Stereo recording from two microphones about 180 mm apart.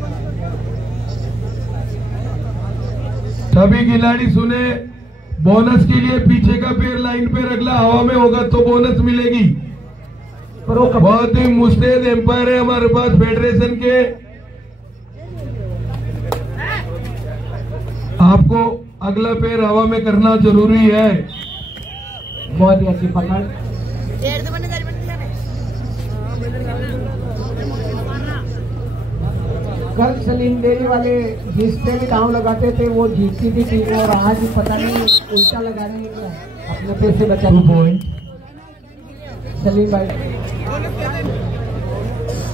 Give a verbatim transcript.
सभी खिलाड़ी सुने, बोनस के लिए पीछे का पैर लाइन पे रखला, हवा में होगा तो बोनस मिलेगी। बहुत ही मुस्तैद एम्पायर है हमारे पास फेडरेशन के। आपको अगला पैर हवा में करना जरूरी है। बहुत ही अच्छी पकड़। कल सलीम डेरी वाले जिस पे भी दांव लगाते थे वो जीतती थी टीम, और आज पता नहीं उल्टा लगा रहे हैं अपने पैसे बचा। सलीम भाई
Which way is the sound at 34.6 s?
60° right (ahead or behind).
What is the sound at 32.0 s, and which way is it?
Speech, 40° right (ahead or behind).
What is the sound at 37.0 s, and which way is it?
A man's voice, 60° right (ahead or behind).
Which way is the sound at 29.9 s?
50° right (ahead or behind).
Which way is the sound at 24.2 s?
15° right (ahead or behind).